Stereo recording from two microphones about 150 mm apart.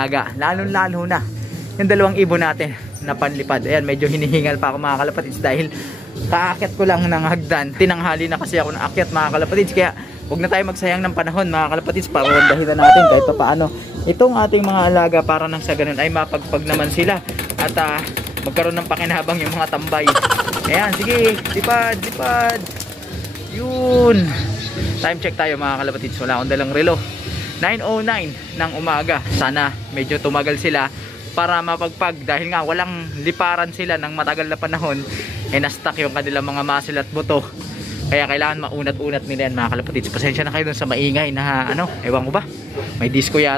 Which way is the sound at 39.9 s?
15° right (ahead or behind).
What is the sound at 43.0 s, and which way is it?
Speech, 30° right (ahead or behind).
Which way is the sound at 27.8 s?
5° left (ahead or behind).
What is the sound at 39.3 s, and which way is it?
Speech, 5° left (ahead or behind).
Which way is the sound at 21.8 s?
Centre (ahead or behind).